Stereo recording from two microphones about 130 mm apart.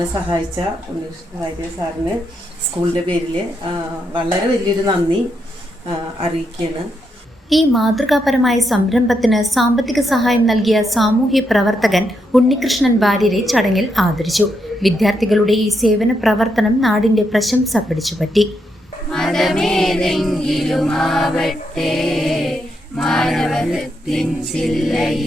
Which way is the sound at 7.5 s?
Centre (ahead or behind).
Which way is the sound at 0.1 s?
35° right (ahead or behind).